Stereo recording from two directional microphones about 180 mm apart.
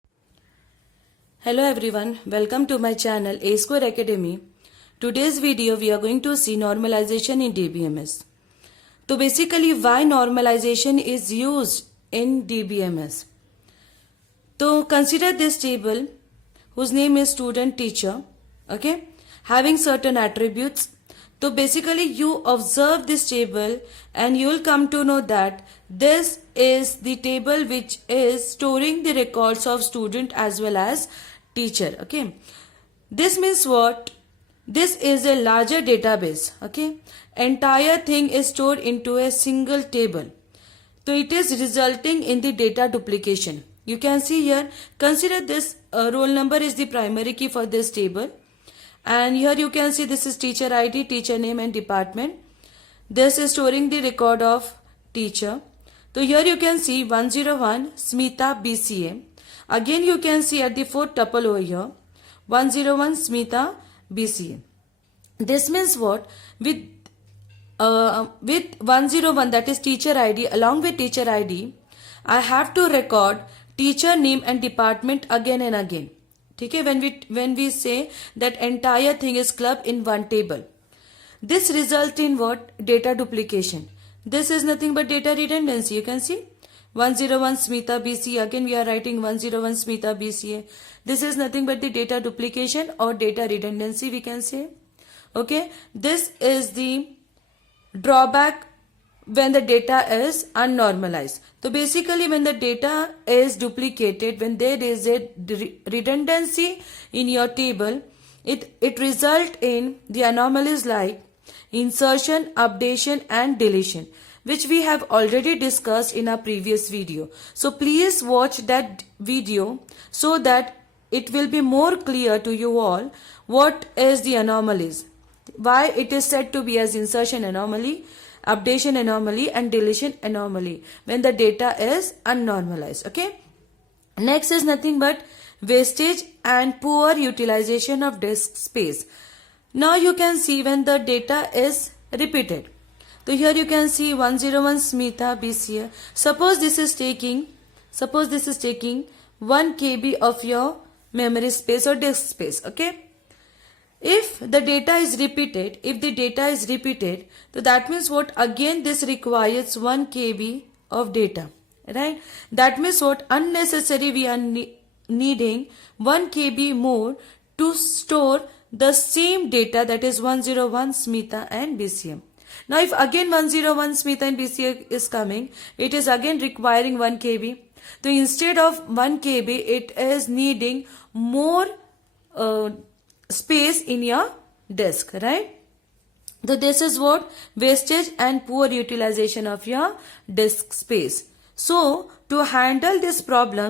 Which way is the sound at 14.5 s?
35° left (ahead or behind).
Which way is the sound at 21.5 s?
30° left (ahead or behind).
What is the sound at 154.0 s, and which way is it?
A woman's voice, 20° left (ahead or behind).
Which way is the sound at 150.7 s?
20° left (ahead or behind).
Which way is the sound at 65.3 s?
15° left (ahead or behind).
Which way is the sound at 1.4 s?
25° left (ahead or behind).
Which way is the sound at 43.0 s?
20° left (ahead or behind).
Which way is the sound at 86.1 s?
25° left (ahead or behind).